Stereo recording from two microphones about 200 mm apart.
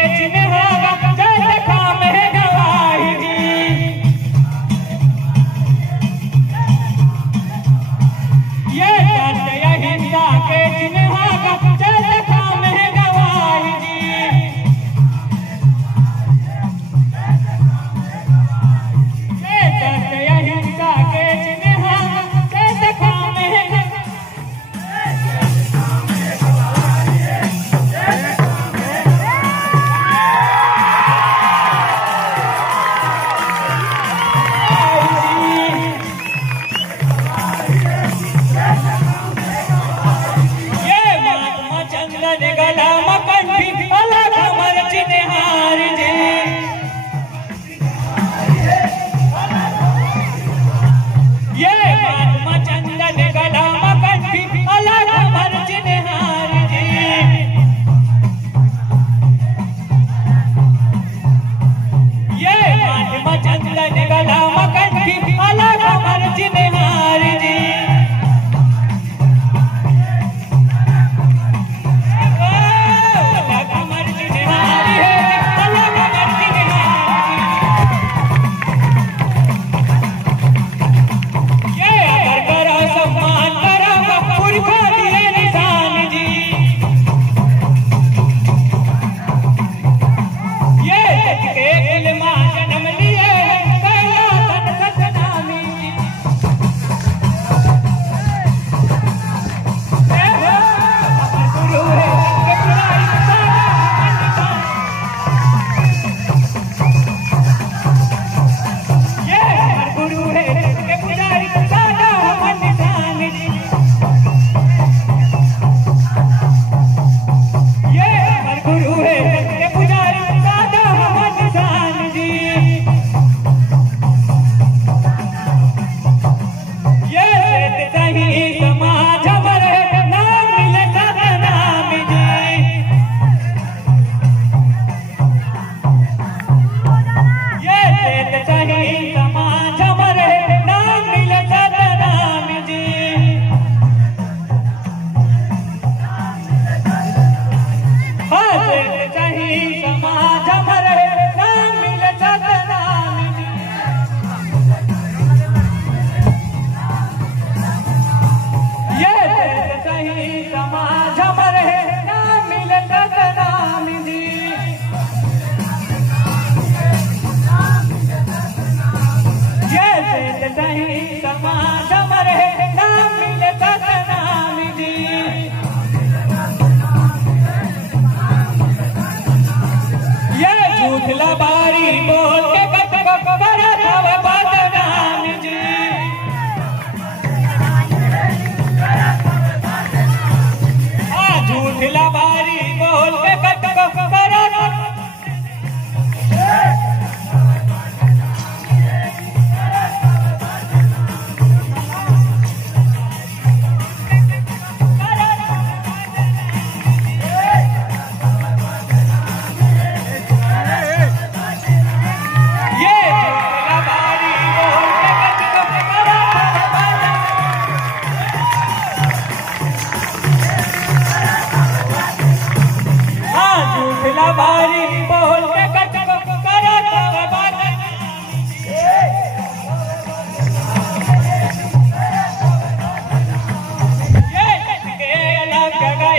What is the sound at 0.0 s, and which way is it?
Music, 35° left (ahead or behind).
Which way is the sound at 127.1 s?
40° left (ahead or behind).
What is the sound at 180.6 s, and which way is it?
Music, 25° left (ahead or behind).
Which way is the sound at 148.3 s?
35° left (ahead or behind).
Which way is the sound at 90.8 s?
35° left (ahead or behind).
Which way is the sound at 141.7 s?
35° left (ahead or behind).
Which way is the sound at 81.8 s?
35° left (ahead or behind).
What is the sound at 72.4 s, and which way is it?
Music, 35° left (ahead or behind).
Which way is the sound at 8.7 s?
35° left (ahead or behind).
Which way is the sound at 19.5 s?
40° left (ahead or behind).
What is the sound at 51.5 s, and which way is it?
Music, 40° left (ahead or behind).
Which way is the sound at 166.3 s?
20° left (ahead or behind).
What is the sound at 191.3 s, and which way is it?
Music, 40° left (ahead or behind).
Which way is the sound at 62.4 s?
35° left (ahead or behind).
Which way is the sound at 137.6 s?
35° left (ahead or behind).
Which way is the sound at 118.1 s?
40° left (ahead or behind).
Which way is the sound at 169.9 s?
35° left (ahead or behind).